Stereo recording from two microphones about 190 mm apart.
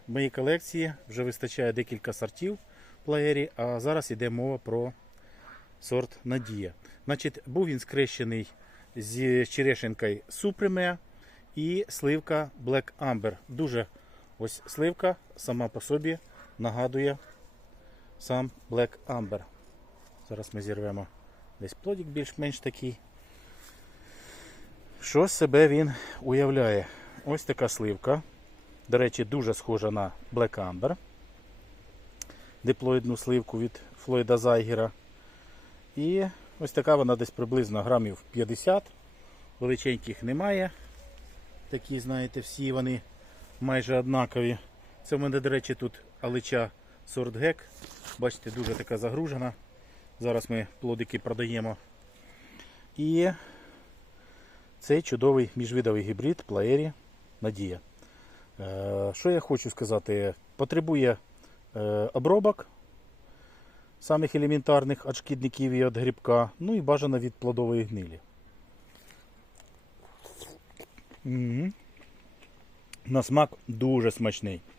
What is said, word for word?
В моїй колекції вже вистачає декілька сортів плеєрів, а зараз йде мова про сорт Надія. Значить, був він скрещений з черешенкою Supreme і сливка Black Amber. Дуже ось сливка сама по собі нагадує сам Black Amber. Зараз ми зірвемо десь плодик більш-менш такий. Що з себе він уявляє? Ось така сливка. До речі, дуже схожа на Black Amber. Диплоїдну сливку від Флойда Зайгера. І ось така вона десь приблизно грамів п'ятдесят. Величеньких немає. Такі, знаєте, всі вони майже однакові. Це в мене, до речі, тут алича сорт Гек. Бачите, дуже така загружена. Зараз ми плодики продаємо. І цей чудовий міжвидовий гібрид плеєрі Надія. Е, що я хочу сказати? Потребує е, обробок самих елементарних від шкідників і від грибка. Ну і бажано від плодової гнилі. М-м-м. На смак дуже смачний.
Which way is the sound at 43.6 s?
Centre (ahead or behind).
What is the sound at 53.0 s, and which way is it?
Speech, centre (ahead or behind).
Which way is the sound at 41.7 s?
25° right (ahead or behind).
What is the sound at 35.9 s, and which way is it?
Speech, 10° left (ahead or behind).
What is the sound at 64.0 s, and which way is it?
Speech, 10° left (ahead or behind).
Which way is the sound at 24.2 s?
Centre (ahead or behind).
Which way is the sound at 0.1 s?
5° left (ahead or behind).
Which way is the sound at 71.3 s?
10° left (ahead or behind).